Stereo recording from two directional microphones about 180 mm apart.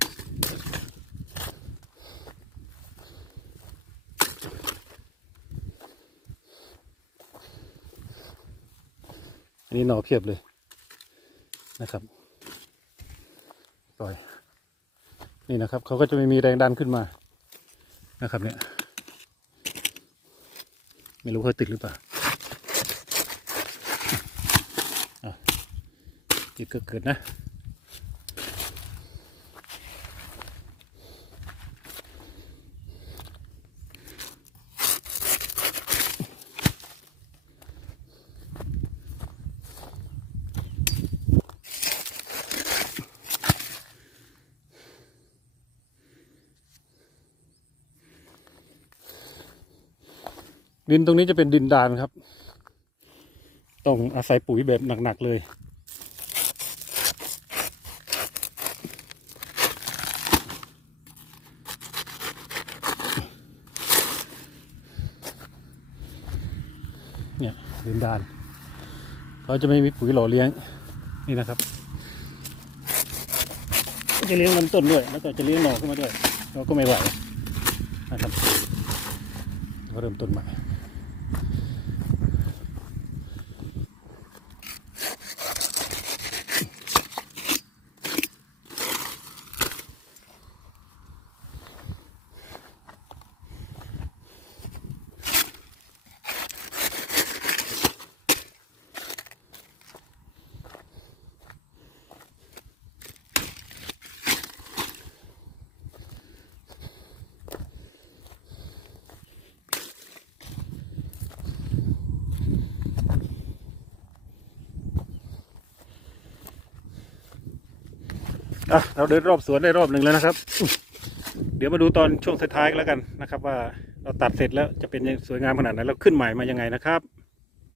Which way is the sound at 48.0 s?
15° left (ahead or behind).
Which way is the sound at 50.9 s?
25° left (ahead or behind).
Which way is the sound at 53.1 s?
40° left (ahead or behind).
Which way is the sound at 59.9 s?
70° left (ahead or behind).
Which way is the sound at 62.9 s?
20° left (ahead or behind).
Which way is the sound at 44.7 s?
5° right (ahead or behind).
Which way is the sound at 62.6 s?
10° left (ahead or behind).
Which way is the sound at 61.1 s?
5° left (ahead or behind).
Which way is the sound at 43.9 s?
Centre (ahead or behind).